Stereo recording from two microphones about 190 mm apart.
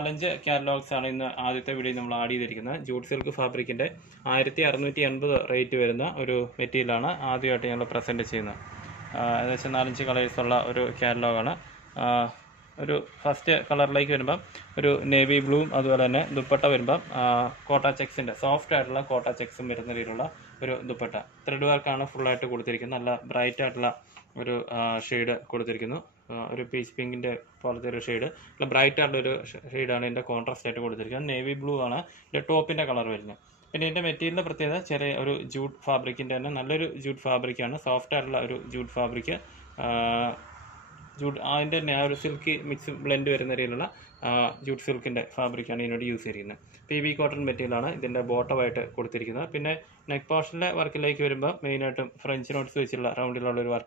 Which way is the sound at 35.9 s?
40° left (ahead or behind).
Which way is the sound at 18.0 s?
30° left (ahead or behind).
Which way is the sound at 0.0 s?
30° left (ahead or behind).